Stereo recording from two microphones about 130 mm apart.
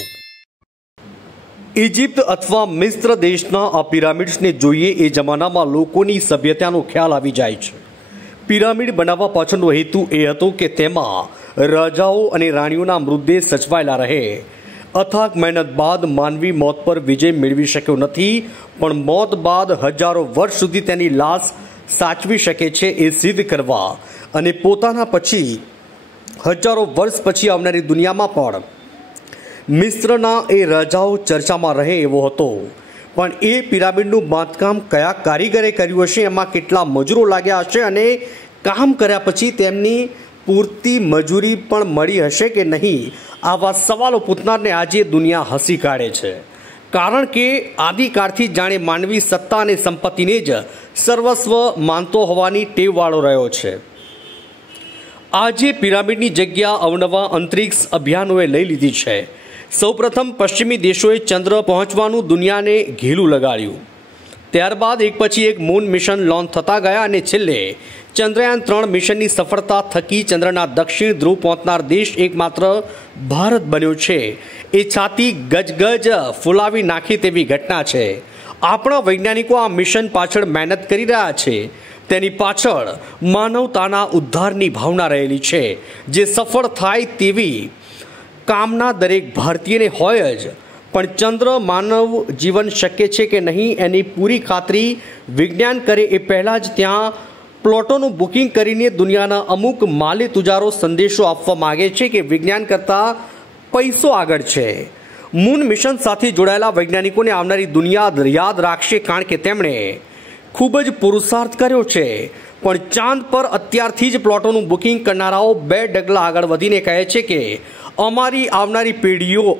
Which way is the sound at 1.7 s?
10° left (ahead or behind).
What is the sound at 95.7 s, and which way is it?
A man's voice, 10° left (ahead or behind).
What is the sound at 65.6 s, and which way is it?
A man's voice, 5° right (ahead or behind).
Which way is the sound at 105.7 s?
15° left (ahead or behind).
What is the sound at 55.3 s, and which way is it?
A man's voice, 10° left (ahead or behind).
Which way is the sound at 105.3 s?
5° left (ahead or behind).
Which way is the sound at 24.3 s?
20° left (ahead or behind).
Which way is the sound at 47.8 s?
15° left (ahead or behind).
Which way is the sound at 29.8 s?
20° left (ahead or behind).